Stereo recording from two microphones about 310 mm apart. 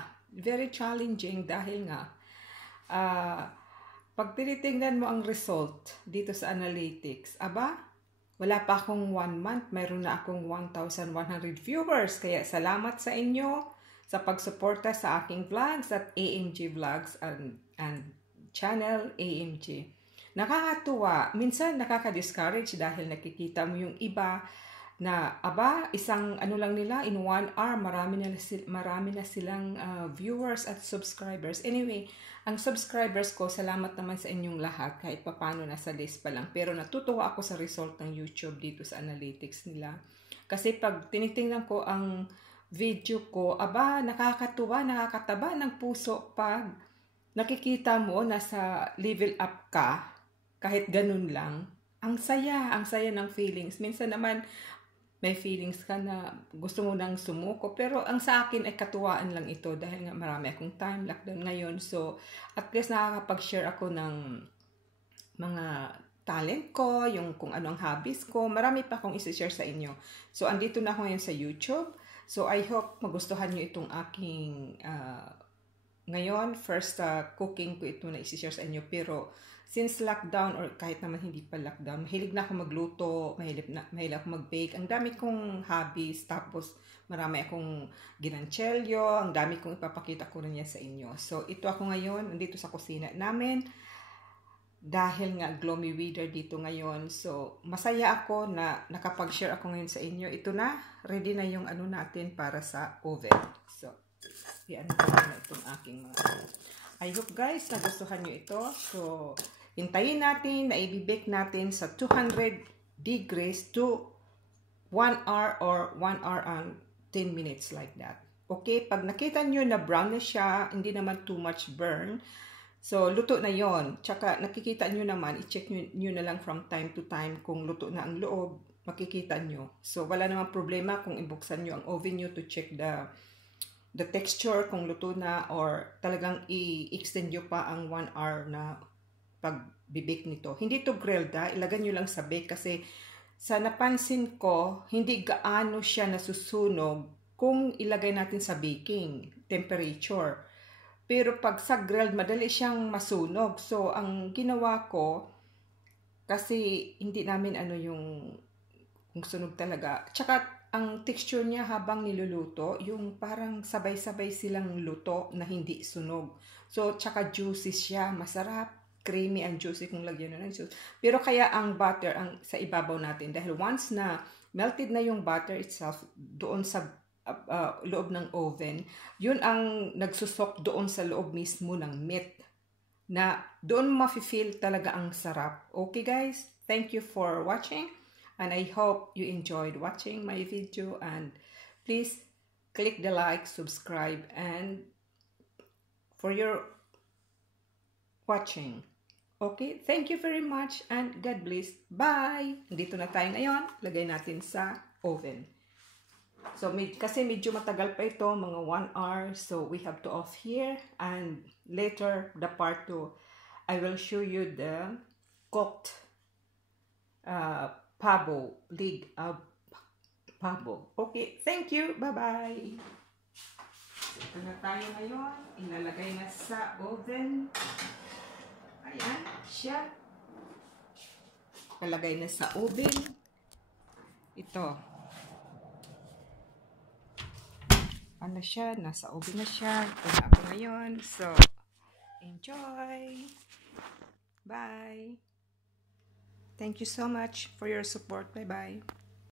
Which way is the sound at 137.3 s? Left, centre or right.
Centre.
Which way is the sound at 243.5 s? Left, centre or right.
Right.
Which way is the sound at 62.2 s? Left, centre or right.
Centre.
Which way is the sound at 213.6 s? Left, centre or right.
Centre.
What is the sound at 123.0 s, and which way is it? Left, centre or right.
Speech, centre.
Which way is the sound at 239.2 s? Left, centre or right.
Right.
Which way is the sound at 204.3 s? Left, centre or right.
Centre.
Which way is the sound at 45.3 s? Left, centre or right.
Centre.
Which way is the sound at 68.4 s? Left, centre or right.
Centre.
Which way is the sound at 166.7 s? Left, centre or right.
Centre.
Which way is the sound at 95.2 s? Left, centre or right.
Centre.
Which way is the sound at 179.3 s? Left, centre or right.
Centre.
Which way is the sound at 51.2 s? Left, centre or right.
Centre.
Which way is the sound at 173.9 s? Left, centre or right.
Centre.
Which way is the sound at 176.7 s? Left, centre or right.
Centre.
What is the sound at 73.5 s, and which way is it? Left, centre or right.
Speech, centre.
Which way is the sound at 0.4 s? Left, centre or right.
Centre.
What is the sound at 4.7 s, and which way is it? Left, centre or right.
A woman's voice, centre.